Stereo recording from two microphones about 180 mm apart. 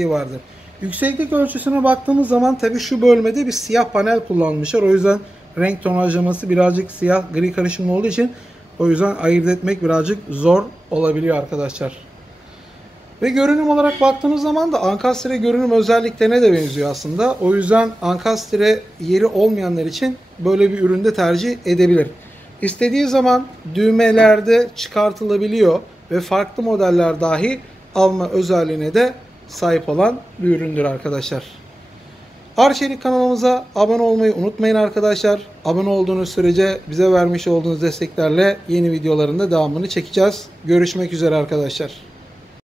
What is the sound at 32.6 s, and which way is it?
Speech, centre (ahead or behind).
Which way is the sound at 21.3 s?
Centre (ahead or behind).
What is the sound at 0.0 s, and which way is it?
Speech, centre (ahead or behind).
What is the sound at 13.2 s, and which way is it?
Speech, centre (ahead or behind).